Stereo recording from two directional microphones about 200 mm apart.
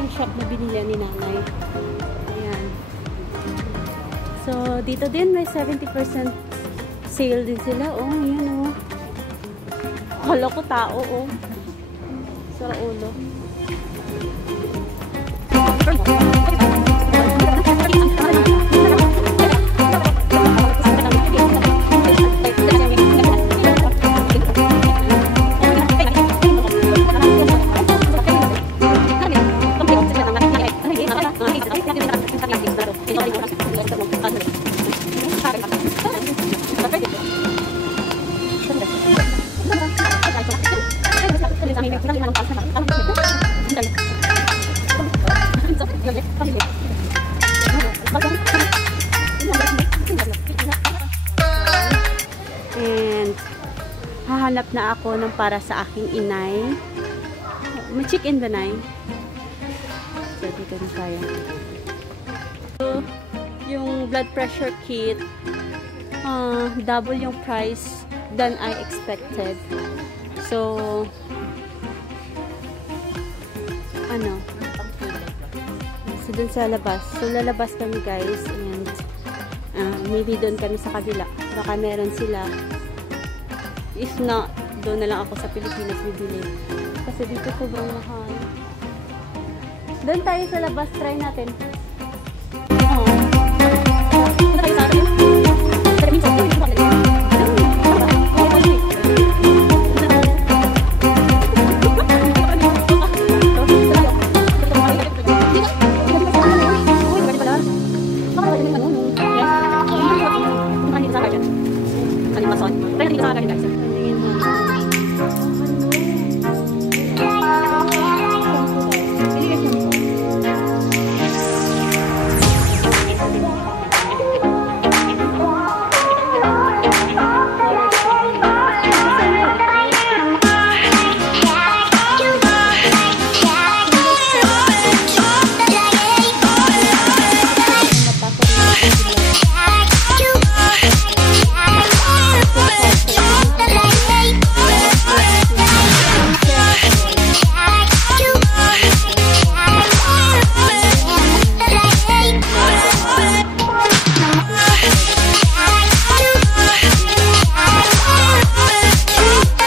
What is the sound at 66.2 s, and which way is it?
Music, 5° left (ahead or behind).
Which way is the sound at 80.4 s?
20° left (ahead or behind).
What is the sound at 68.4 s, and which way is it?
Speech, 5° left (ahead or behind).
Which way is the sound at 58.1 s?
5° right (ahead or behind).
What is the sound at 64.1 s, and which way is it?
Music, centre (ahead or behind).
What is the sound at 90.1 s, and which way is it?
Speech, 5° left (ahead or behind).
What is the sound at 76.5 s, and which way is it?
Speech, 15° left (ahead or behind).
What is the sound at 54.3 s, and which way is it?
A woman's voice, 10° right (ahead or behind).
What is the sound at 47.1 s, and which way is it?
Music, centre (ahead or behind).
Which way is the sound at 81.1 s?
Centre (ahead or behind).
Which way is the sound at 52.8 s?
15° right (ahead or behind).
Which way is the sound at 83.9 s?
Centre (ahead or behind).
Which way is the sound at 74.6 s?
Centre (ahead or behind).